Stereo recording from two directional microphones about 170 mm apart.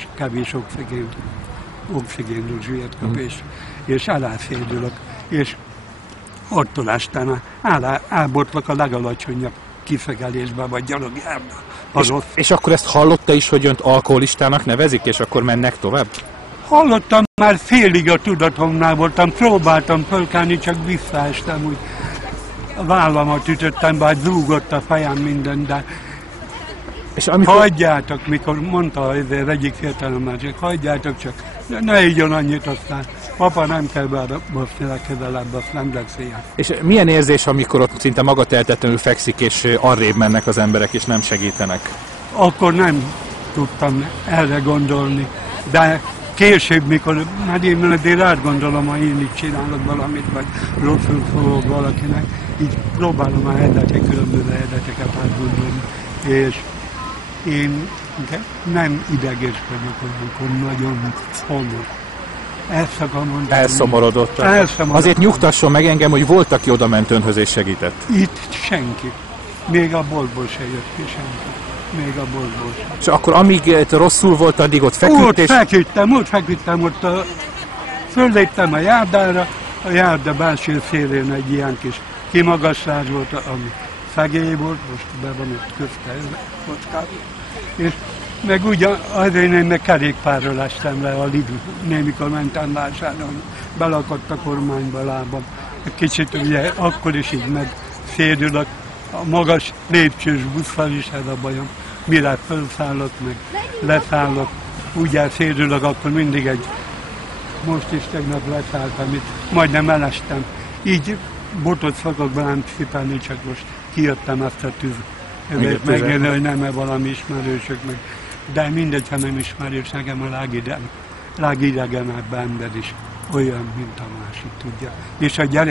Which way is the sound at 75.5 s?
Centre (ahead or behind).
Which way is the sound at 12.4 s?
25° right (ahead or behind).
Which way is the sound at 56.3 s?
5° right (ahead or behind).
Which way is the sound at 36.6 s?
20° right (ahead or behind).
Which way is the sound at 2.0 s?
Centre (ahead or behind).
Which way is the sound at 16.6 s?
Centre (ahead or behind).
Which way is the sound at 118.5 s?
Centre (ahead or behind).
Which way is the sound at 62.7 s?
Centre (ahead or behind).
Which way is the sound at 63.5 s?
20° right (ahead or behind).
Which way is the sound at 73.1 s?
20° right (ahead or behind).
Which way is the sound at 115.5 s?
15° right (ahead or behind).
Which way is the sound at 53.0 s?
Centre (ahead or behind).